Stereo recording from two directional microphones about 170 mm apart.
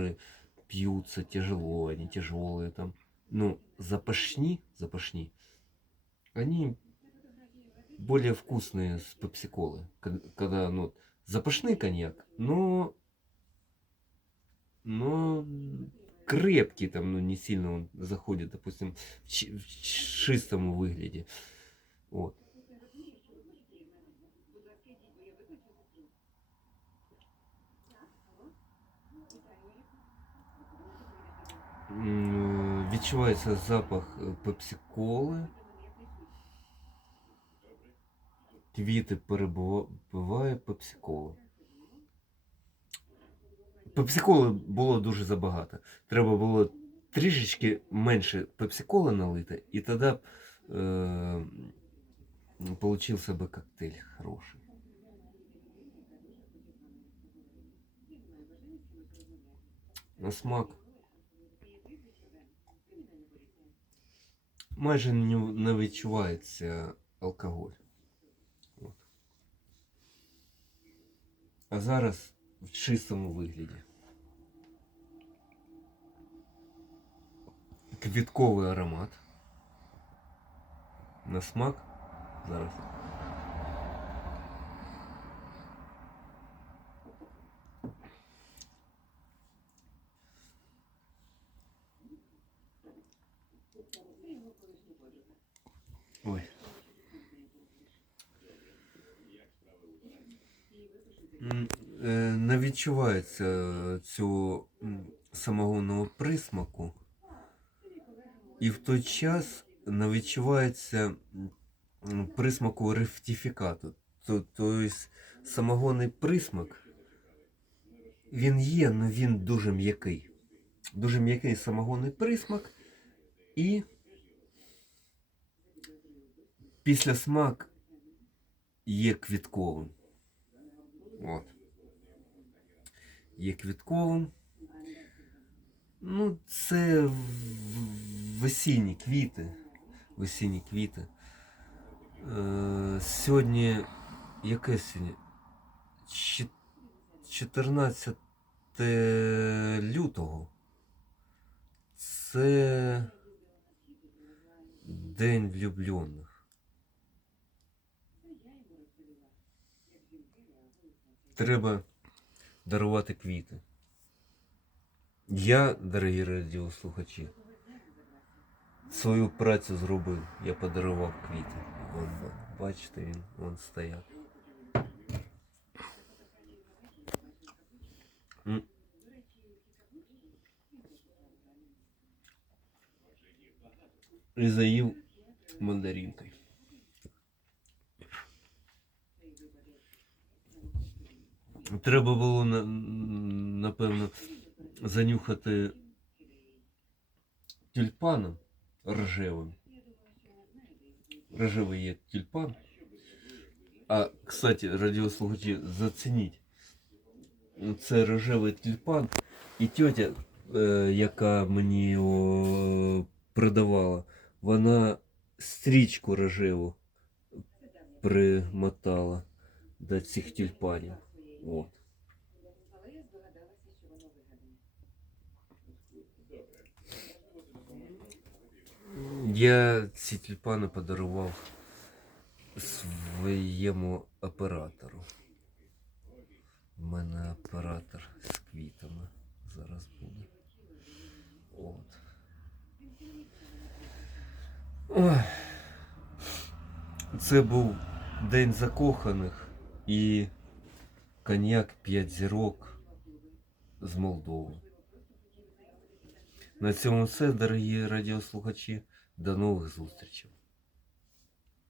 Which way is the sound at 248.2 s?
15° left (ahead or behind).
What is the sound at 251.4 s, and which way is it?
Speech, 15° left (ahead or behind).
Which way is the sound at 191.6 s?
10° left (ahead or behind).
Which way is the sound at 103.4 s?
15° right (ahead or behind).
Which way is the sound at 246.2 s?
15° left (ahead or behind).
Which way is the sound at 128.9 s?
Centre (ahead or behind).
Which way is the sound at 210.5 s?
25° left (ahead or behind).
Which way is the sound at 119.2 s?
20° right (ahead or behind).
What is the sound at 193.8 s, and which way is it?
Speech, centre (ahead or behind).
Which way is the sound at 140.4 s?
Centre (ahead or behind).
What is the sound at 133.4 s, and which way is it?
Speech, centre (ahead or behind).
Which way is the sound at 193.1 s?
Centre (ahead or behind).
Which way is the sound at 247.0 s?
15° left (ahead or behind).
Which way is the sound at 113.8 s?
25° right (ahead or behind).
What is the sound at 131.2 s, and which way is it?
Speech, centre (ahead or behind).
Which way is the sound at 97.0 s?
Centre (ahead or behind).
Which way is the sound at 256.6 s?
15° left (ahead or behind).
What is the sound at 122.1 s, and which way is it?
Speech, centre (ahead or behind).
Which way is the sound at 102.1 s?
15° right (ahead or behind).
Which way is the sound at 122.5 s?
25° right (ahead or behind).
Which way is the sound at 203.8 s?
20° left (ahead or behind).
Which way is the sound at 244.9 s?
10° left (ahead or behind).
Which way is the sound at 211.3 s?
40° left (ahead or behind).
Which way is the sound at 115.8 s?
5° right (ahead or behind).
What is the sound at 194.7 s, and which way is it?
Speech, 10° left (ahead or behind).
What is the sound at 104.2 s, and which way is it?
Speech, centre (ahead or behind).